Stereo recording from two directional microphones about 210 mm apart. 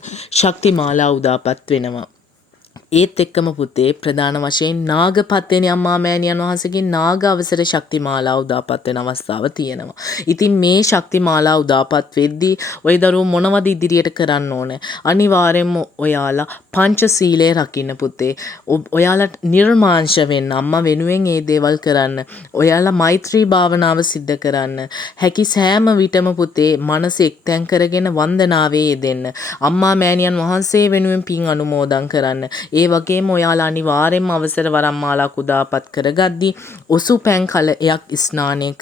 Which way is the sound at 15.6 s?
Centre (ahead or behind).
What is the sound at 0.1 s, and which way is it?
Speech, 30° left (ahead or behind).